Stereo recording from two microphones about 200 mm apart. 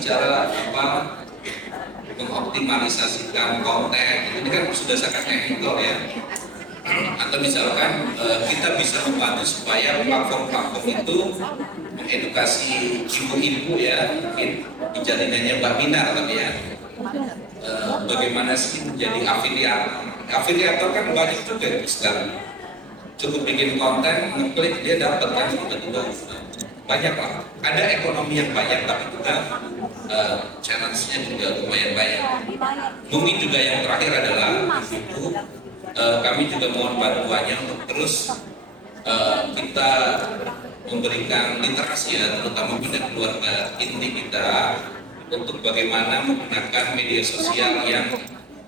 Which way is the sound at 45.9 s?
15° left (ahead or behind).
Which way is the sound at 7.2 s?
5° left (ahead or behind).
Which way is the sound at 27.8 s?
20° left (ahead or behind).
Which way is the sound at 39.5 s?
5° left (ahead or behind).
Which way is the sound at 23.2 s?
5° left (ahead or behind).